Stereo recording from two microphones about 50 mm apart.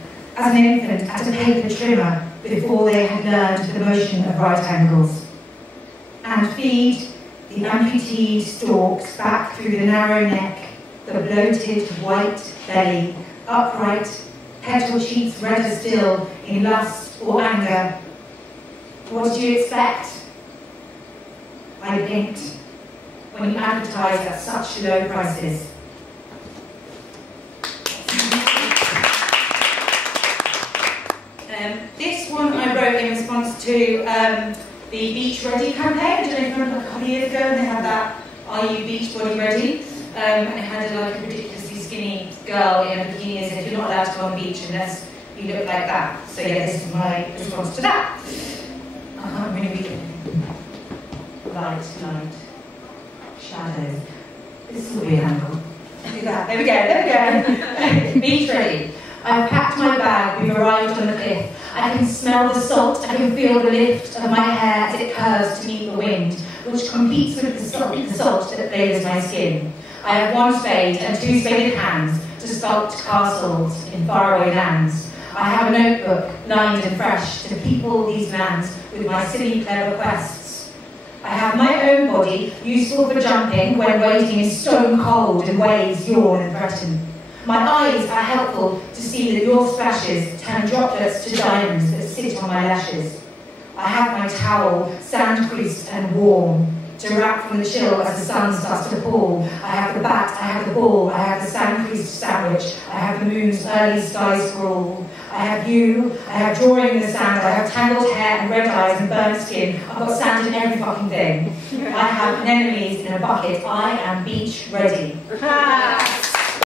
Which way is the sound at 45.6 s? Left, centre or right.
Centre.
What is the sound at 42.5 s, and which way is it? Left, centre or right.
A woman's voice, centre.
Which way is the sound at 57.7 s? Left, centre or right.
Centre.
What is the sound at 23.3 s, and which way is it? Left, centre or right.
A woman's voice, centre.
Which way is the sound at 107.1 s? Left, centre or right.
Centre.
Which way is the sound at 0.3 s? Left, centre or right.
Centre.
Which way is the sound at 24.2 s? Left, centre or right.
Left.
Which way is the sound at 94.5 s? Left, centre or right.
Left.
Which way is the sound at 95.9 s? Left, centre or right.
Left.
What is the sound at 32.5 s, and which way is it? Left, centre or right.
A woman's voice, centre.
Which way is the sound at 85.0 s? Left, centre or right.
Left.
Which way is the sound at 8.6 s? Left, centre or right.
Left.